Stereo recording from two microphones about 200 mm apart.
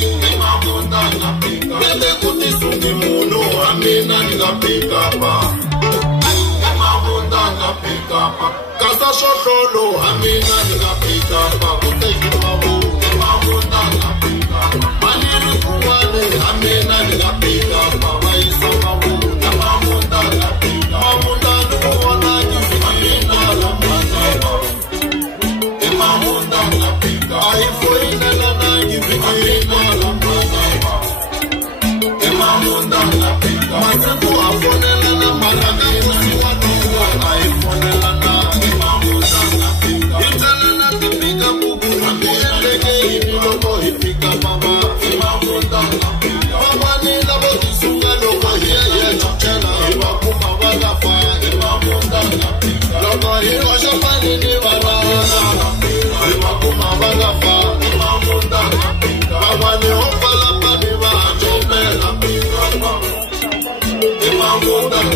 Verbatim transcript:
Mamonda napika Nete kutisungi muno Amina nigapika pa Mamonda napika pa Kasa shosholo Amina nigapika pa Kuteki mabu Mamonda napika pa Maniru kuwane Amina nigapika pa Waisa mabu Mamonda napika Mamonda nukuwana Amina napika pa Mamonda napika Aifo ina lana Amina napika Mamonda napika Masepo afonela na maramina Siwatuwa aifonela na Mamonda napika Itala na tipika bubu Amendeke iniloko ipika mama Mamonda napika Mama nila boti sunga loko Yeye chuchela Iwa kuma walafa Mamonda napika Loko hilo shopani ni warana Iwa kuma walafa Mamonda napika Mama ni opala pani wa Jomela Mamonda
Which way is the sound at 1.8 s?
65° left (ahead or behind).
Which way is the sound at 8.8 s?
65° left (ahead or behind).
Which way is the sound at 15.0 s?
65° left (ahead or behind).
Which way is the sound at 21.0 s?
60° left (ahead or behind).